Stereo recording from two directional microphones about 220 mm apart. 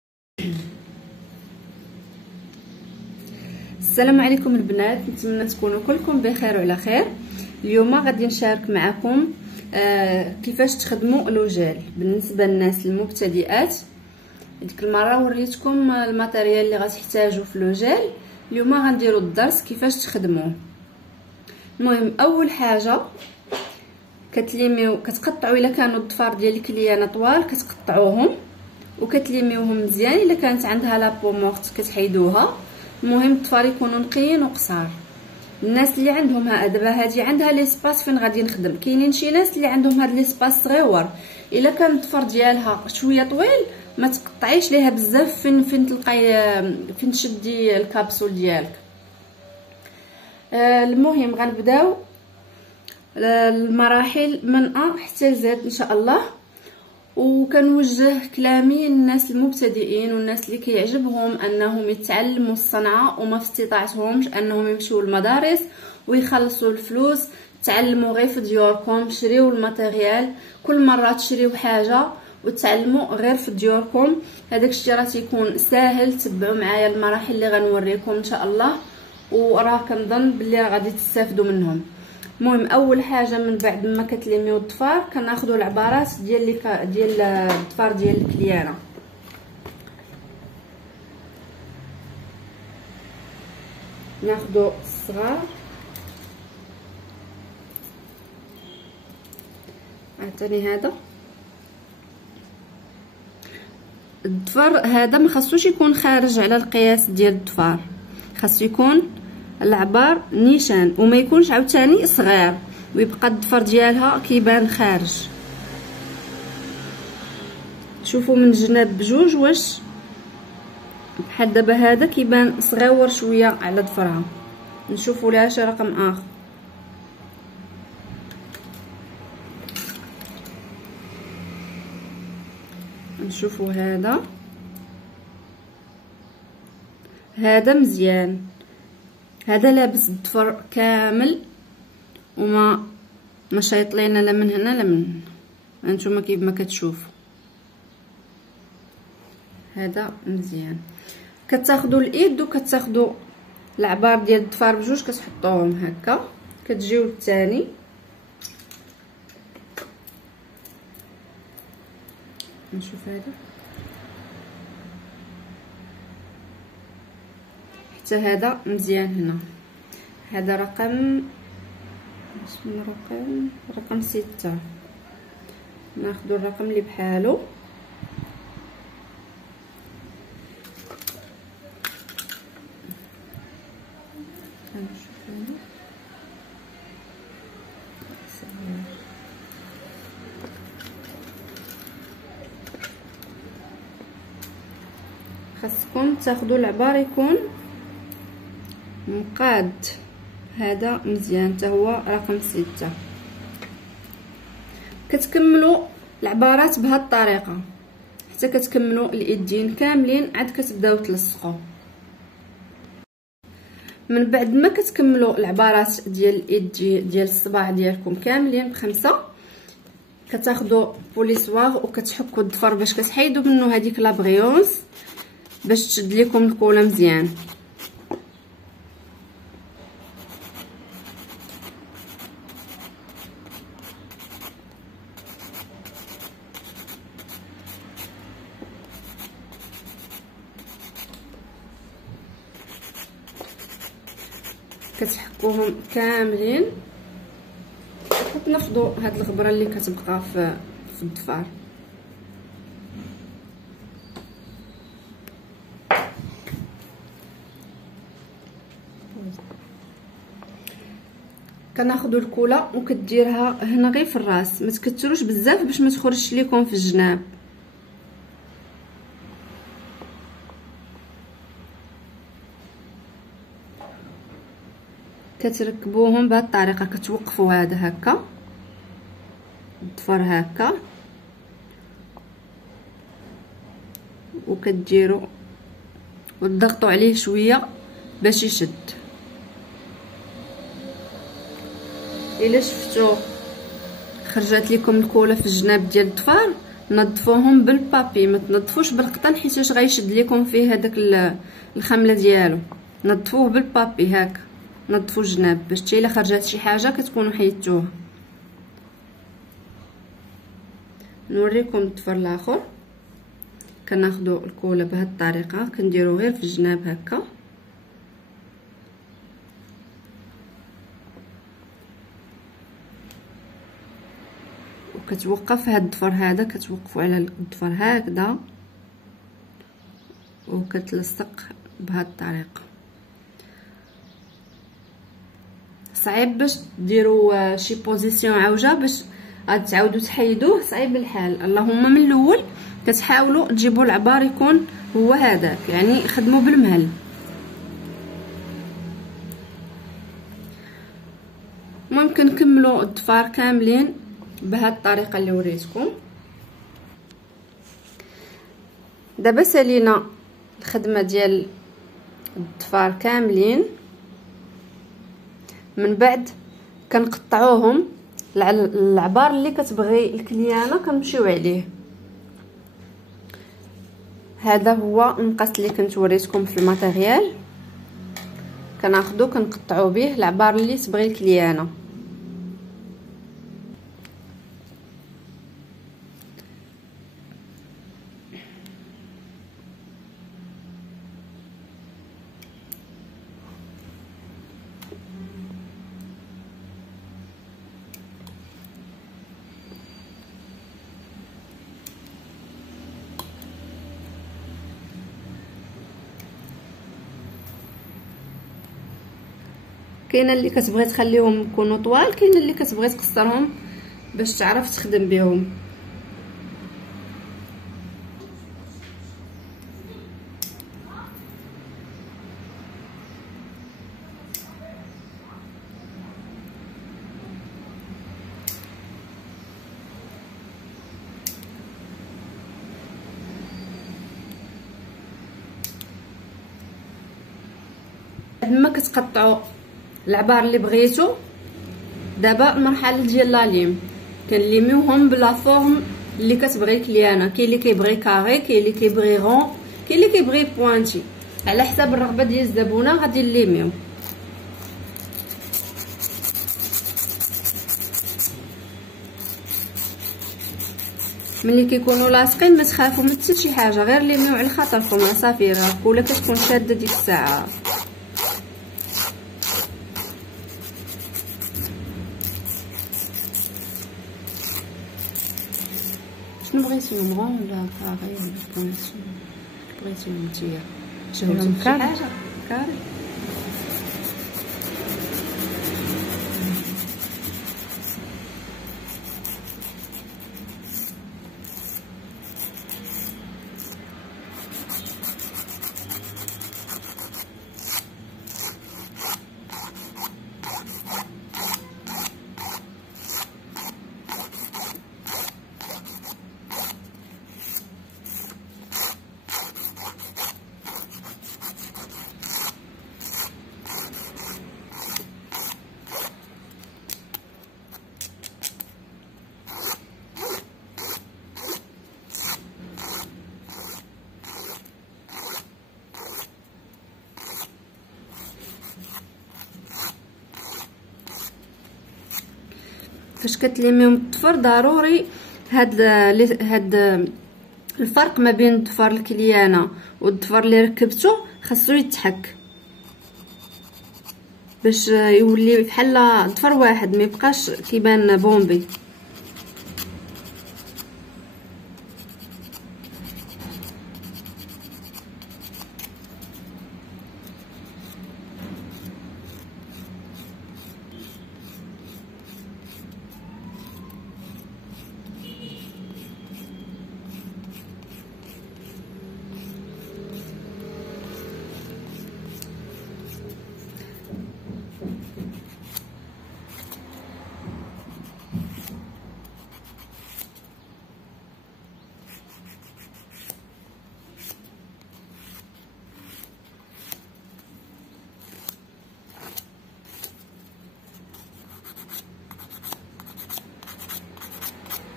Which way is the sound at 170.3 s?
45° left (ahead or behind).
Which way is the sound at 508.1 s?
10° left (ahead or behind).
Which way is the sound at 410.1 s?
40° left (ahead or behind).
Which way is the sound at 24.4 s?
45° left (ahead or behind).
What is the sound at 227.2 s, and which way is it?
Writing, 15° left (ahead or behind).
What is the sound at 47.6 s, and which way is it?
Speech, 50° left (ahead or behind).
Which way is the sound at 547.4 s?
45° left (ahead or behind).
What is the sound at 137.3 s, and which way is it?
A woman's voice, 50° left (ahead or behind).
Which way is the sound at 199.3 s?
40° left (ahead or behind).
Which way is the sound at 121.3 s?
50° left (ahead or behind).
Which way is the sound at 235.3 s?
15° left (ahead or behind).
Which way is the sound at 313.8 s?
50° left (ahead or behind).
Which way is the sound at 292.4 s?
45° left (ahead or behind).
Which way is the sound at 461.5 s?
50° left (ahead or behind).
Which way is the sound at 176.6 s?
45° left (ahead or behind).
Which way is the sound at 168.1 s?
45° left (ahead or behind).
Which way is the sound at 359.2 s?
Centre (ahead or behind).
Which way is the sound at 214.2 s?
50° left (ahead or behind).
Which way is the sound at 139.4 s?
55° left (ahead or behind).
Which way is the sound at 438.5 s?
50° left (ahead or behind).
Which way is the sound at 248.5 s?
45° left (ahead or behind).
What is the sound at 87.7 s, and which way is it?
A woman's voice, 50° left (ahead or behind).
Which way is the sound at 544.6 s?
45° left (ahead or behind).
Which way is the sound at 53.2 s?
45° left (ahead or behind).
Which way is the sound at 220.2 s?
50° left (ahead or behind).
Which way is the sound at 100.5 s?
45° left (ahead or behind).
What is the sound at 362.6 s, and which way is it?
A woman's voice, centre (ahead or behind).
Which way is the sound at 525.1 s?
10° left (ahead or behind).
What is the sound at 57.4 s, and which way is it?
Speech, 50° left (ahead or behind).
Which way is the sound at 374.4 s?
5° left (ahead or behind).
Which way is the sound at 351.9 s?
50° left (ahead or behind).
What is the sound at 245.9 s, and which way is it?
A woman's voice, 50° left (ahead or behind).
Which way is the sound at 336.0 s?
50° left (ahead or behind).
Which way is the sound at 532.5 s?
50° left (ahead or behind).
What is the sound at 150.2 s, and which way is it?
A woman's voice, 55° left (ahead or behind).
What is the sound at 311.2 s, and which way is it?
Speech, 50° left (ahead or behind).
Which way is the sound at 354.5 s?
50° left (ahead or behind).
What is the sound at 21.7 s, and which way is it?
A woman's voice, 45° left (ahead or behind).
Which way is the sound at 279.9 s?
45° left (ahead or behind).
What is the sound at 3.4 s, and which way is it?
A woman's voice, 45° left (ahead or behind).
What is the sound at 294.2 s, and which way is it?
A woman's voice, 55° left (ahead or behind).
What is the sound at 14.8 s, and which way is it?
A woman's voice, 50° left (ahead or behind).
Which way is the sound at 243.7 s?
10° left (ahead or behind).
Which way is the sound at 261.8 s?
50° left (ahead or behind).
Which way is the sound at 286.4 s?
50° left (ahead or behind).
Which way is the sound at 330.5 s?
50° left (ahead or behind).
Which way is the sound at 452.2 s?
50° left (ahead or behind).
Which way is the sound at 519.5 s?
15° left (ahead or behind).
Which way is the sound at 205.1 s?
50° left (ahead or behind).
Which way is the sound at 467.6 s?
15° left (ahead or behind).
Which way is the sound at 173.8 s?
45° left (ahead or behind).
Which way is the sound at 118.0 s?
50° left (ahead or behind).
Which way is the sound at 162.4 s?
50° left (ahead or behind).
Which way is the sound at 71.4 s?
50° left (ahead or behind).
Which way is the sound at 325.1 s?
50° left (ahead or behind).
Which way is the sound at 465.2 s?
50° left (ahead or behind).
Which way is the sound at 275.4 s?
40° left (ahead or behind).